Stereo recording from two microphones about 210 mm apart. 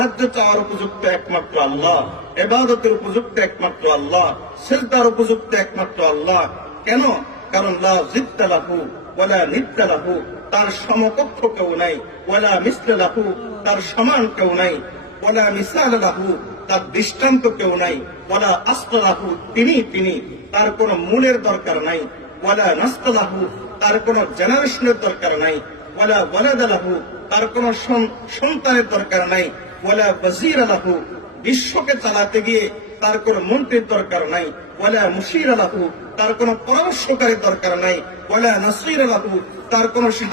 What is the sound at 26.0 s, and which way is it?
A man's voice, 55° left (ahead or behind).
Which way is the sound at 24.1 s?
55° left (ahead or behind).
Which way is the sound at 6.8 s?
55° left (ahead or behind).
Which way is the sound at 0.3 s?
55° left (ahead or behind).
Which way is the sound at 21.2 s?
55° left (ahead or behind).